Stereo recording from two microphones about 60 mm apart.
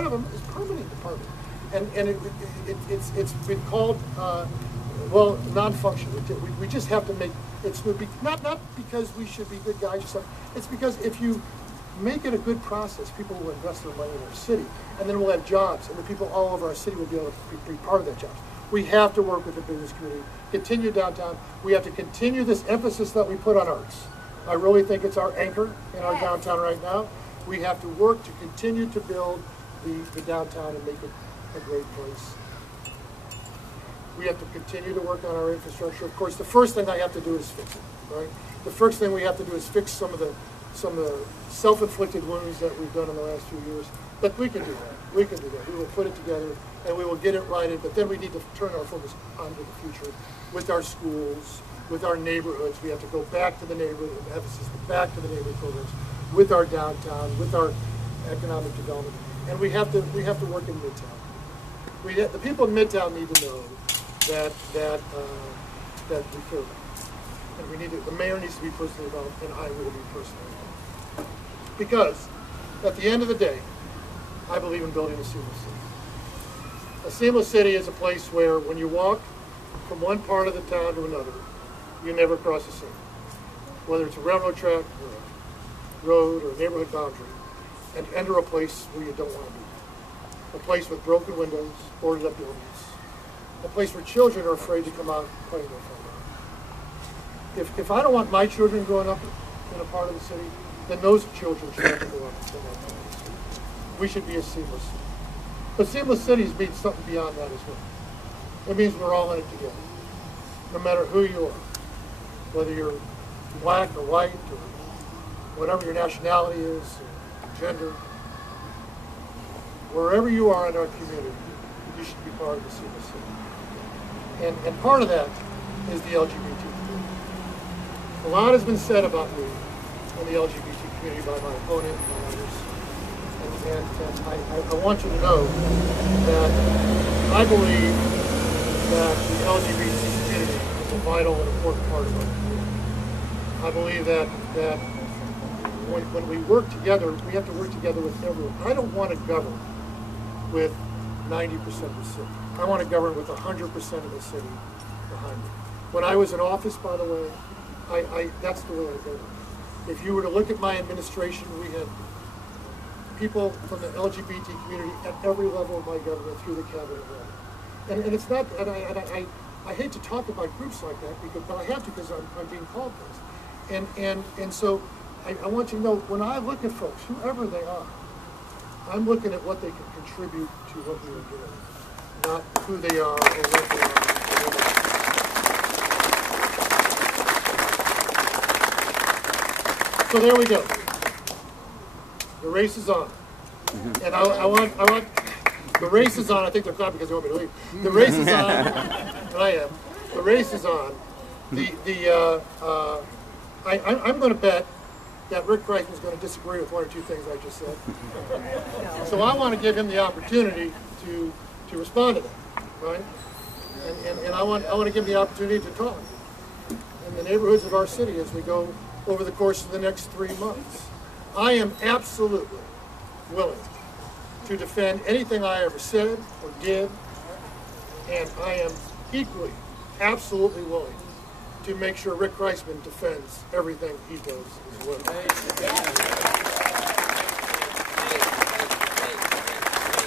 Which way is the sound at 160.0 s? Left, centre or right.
Centre.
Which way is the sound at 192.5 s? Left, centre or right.
Centre.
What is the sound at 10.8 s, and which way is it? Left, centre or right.
Speech, centre.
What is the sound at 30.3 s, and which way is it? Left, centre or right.
Speech, centre.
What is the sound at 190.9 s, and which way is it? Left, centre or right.
Clapping, centre.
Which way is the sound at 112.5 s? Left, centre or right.
Left.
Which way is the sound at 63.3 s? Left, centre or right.
Left.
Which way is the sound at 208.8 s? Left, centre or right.
Left.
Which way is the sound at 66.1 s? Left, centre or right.
Centre.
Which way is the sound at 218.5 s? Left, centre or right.
Centre.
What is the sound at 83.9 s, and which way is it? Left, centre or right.
Speech, centre.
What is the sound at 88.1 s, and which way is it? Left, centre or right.
Speech, centre.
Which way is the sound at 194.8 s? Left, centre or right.
Centre.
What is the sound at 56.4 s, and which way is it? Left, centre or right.
Speech, centre.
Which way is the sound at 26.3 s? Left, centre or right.
Centre.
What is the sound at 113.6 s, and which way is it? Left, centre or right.
Speech, centre.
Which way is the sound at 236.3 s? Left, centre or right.
Left.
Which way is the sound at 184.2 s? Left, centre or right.
Centre.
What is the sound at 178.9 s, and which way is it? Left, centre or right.
Speech, centre.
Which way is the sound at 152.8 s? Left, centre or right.
Centre.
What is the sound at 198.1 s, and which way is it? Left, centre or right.
A man's voice, right.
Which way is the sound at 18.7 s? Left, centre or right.
Centre.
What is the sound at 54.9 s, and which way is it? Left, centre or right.
Speech, centre.